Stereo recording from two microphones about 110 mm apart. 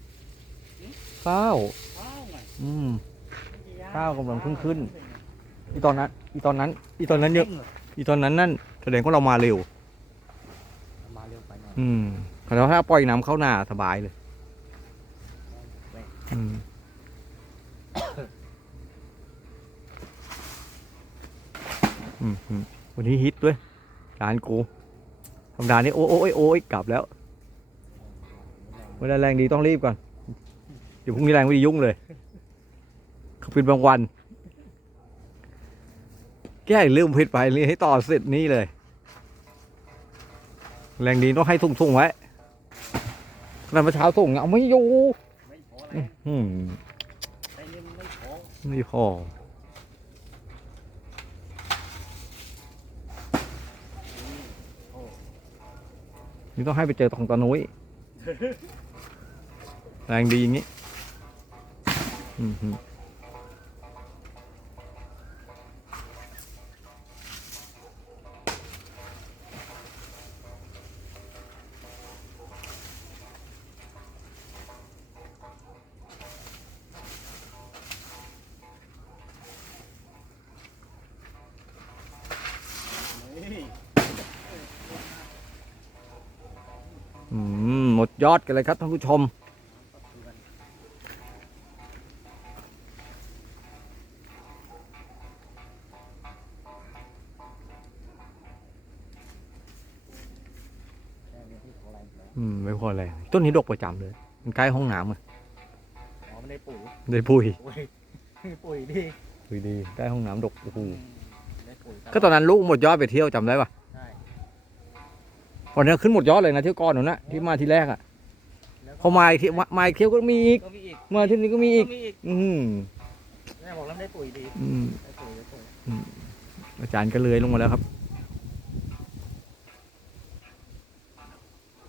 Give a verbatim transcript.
ข้าวอืมข้าวกำลังขึ้นขึ้นอีตอนนั้นอีตอนนั้นอีตอนนั้นเยอะอีตอนนั้นนั่นแสดงว่าเรามาเร็วมาเร็วไปหน่อยอืมแต่ถ้าปล่อยน้ำเข้าหน้าสบายเลยอืมอืมอืมวันนี้ฮิตด้วยร้านกูธรรมดานี่โอ้โอ้ยโอ้ยกลับแล้วเวลาแรงดีต้องรีบก่อนเดี๋ยวพรุ่งนี้แรงไม่ดียุ่งเลยเขาเป็นบางวันแก้เรื่องผิดไปนี่ให้ต่อเสร็จนี้เลยแรงดีต้องให้ทุ่งๆไว้ขนาดเมื่อเช้าส่งเอาไม่อยู่ไม่พอแล้วอืมไม่พอไม่พอนี่ต้องให้ไปเจอตรงตานุ้ยแรงดีอย่างนี้อืมหมดยอดกันเลยครับท่านผู้ชมอืมไม่พอแรงต้นนี้ดกประจำเลยมันใกล้ห้องน้ำอ่ะอ๋อไม่ได้ปุ๋ยได้ปุ๋ยปุ๋ยดีปุ๋ยดีใกล้ห้องน้ำดกโอ้โหก็ตอนนั้นลูกหมดยอดไปเที่ยวจำได้ปะตอนนี้ขึ้นหมดยอดเลยนะเที่ยวก่อนหนูนะที่มาที่แรกอ่ะพอมาเที่ยวมาเที่ยวก็มีอีกมาที่นี้ก็มีอีกอืมแม่บอกแล้วได้ปุ๋ยดีอืมอาจารย์ก็เลยลงมาแล้วครับ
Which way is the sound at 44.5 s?
15° right (ahead or behind).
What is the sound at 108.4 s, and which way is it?
Speech, 20° left (ahead or behind).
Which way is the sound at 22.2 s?
5° right (ahead or behind).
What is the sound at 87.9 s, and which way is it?
Speech, 15° right (ahead or behind).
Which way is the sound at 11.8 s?
Centre (ahead or behind).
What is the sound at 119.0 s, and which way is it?
Speech, 20° left (ahead or behind).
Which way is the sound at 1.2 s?
5° right (ahead or behind).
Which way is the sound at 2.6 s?
10° right (ahead or behind).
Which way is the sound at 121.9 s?
10° left (ahead or behind).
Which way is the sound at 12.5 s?
15° right (ahead or behind).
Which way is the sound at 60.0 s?
Centre (ahead or behind).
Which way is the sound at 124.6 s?
Centre (ahead or behind).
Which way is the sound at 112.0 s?
10° left (ahead or behind).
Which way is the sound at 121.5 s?
5° right (ahead or behind).